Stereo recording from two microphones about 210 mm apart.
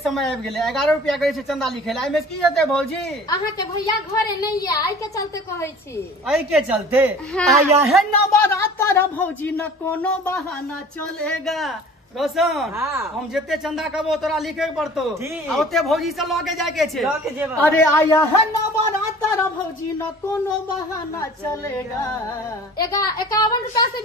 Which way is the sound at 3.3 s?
15° left (ahead or behind).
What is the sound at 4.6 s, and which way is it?
Speech, 15° left (ahead or behind).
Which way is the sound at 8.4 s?
10° left (ahead or behind).